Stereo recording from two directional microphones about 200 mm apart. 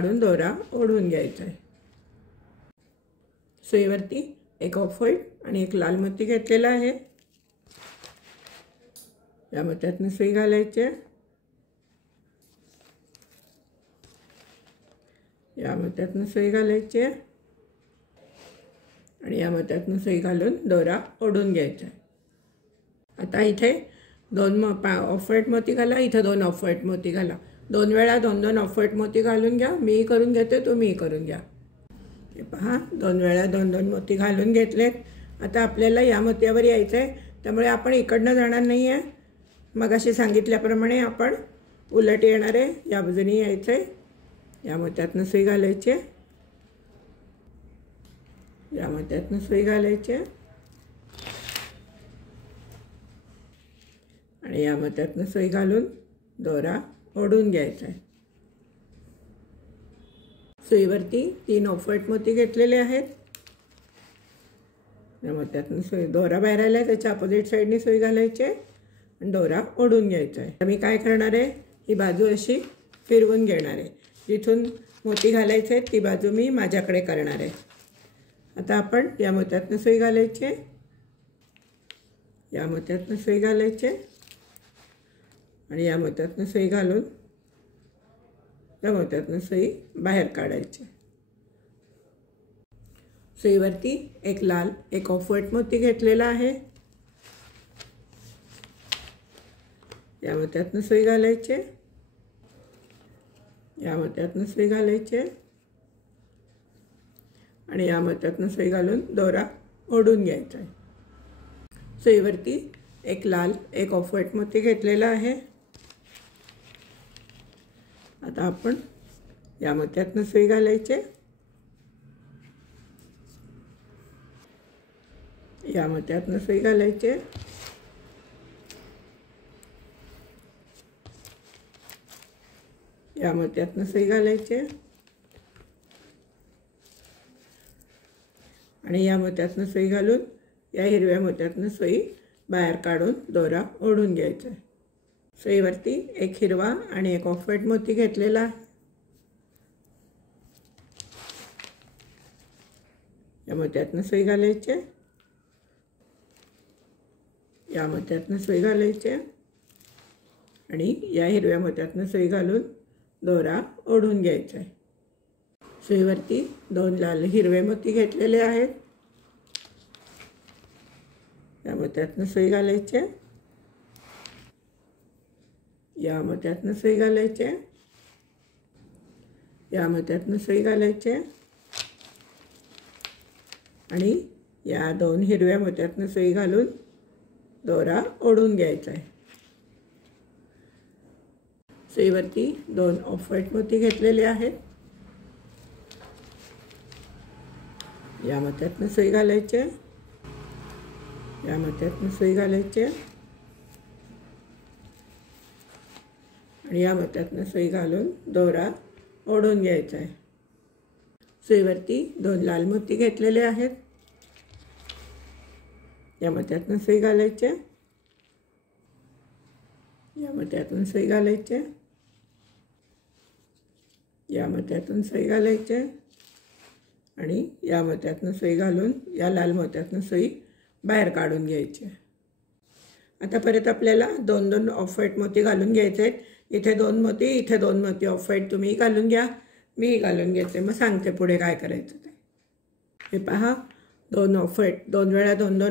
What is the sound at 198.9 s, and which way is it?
Speech, 50° left (ahead or behind).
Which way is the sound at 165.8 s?
50° left (ahead or behind).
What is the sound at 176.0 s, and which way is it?
Speech, 55° left (ahead or behind).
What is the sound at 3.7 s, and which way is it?
Speech, 50° left (ahead or behind).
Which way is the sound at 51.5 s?
55° left (ahead or behind).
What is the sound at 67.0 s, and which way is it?
Speech, 50° left (ahead or behind).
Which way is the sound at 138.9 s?
55° left (ahead or behind).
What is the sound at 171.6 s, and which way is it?
Speech, 55° left (ahead or behind).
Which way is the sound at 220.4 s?
55° left (ahead or behind).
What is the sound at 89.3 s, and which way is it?
Speech, 55° left (ahead or behind).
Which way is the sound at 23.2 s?
55° left (ahead or behind).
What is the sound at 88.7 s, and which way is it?
A man's voice, 55° left (ahead or behind).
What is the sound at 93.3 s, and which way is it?
Speech, 55° left (ahead or behind).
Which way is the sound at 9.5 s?
55° left (ahead or behind).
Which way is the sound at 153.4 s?
55° left (ahead or behind).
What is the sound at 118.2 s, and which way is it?
Speech, 50° left (ahead or behind).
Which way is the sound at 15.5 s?
55° left (ahead or behind).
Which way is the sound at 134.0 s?
55° left (ahead or behind).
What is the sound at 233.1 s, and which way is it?
Speech, 55° left (ahead or behind).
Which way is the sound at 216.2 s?
55° left (ahead or behind).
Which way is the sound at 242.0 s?
50° left (ahead or behind).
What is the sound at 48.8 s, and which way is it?
Speech, 55° left (ahead or behind).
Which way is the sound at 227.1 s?
55° left (ahead or behind).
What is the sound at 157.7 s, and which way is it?
Speech, 60° left (ahead or behind).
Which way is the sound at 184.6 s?
55° left (ahead or behind).